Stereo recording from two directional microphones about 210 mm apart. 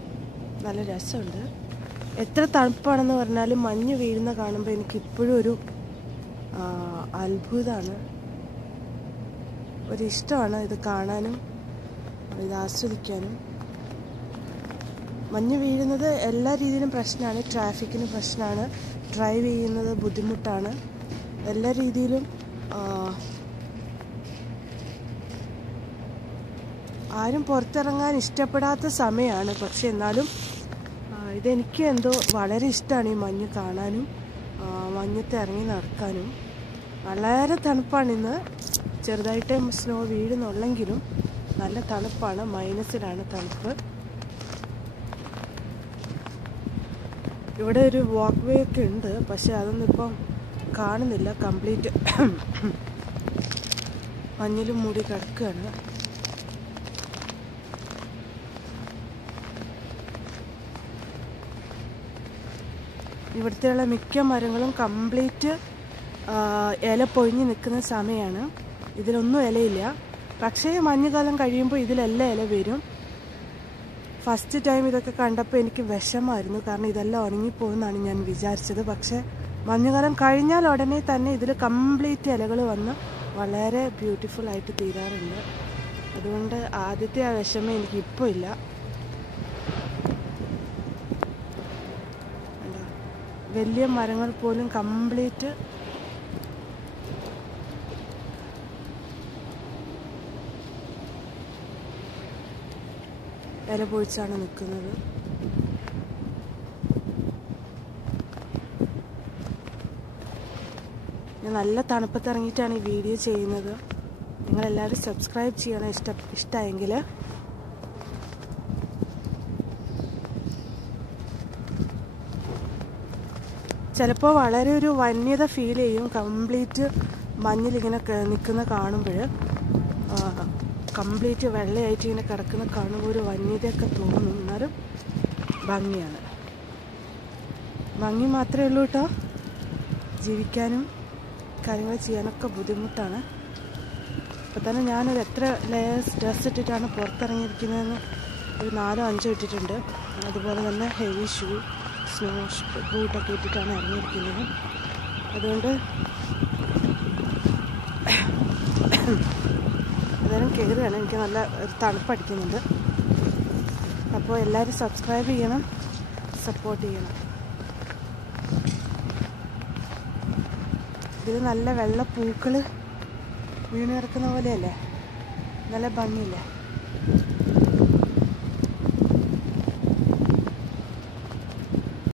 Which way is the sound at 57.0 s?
5° right (ahead or behind).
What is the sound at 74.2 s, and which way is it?
Speech, 10° right (ahead or behind).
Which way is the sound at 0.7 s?
5° right (ahead or behind).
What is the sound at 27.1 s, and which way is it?
Speech, 15° right (ahead or behind).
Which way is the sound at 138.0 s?
10° right (ahead or behind).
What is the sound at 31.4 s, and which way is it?
Speech, 5° right (ahead or behind).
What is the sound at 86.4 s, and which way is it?
Speech, 5° right (ahead or behind).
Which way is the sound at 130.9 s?
10° right (ahead or behind).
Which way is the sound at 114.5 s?
10° right (ahead or behind).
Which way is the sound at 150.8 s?
Centre (ahead or behind).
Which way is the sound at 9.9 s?
15° right (ahead or behind).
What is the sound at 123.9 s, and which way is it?
Speech, 10° right (ahead or behind).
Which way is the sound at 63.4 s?
10° right (ahead or behind).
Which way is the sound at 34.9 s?
10° right (ahead or behind).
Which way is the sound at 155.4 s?
5° right (ahead or behind).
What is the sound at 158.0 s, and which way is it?
Vehicle, 10° right (ahead or behind).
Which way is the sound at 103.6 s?
10° right (ahead or behind).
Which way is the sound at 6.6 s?
10° right (ahead or behind).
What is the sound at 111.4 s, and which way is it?
A woman's voice, 10° right (ahead or behind).